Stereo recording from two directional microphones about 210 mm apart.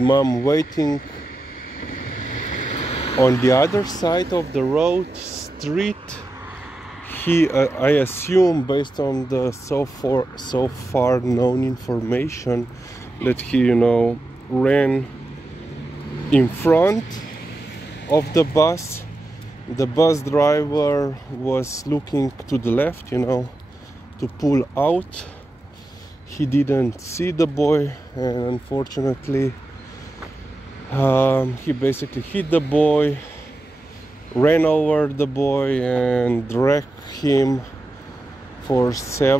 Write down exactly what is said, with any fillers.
Mom waiting on the other side of the road, street. He, uh, I assume, based on the so far so far known information, that he, you know, ran in front of the bus. The bus driver was looking to the left, you know, to pull out. He didn't see the boy, and unfortunately um, he basically hit the boy, ran over the boy and dragged him for several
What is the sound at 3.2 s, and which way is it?
Speech, 15° left (ahead or behind).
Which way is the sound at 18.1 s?
15° left (ahead or behind).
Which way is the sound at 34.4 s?
10° left (ahead or behind).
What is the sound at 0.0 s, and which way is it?
Speech, 20° left (ahead or behind).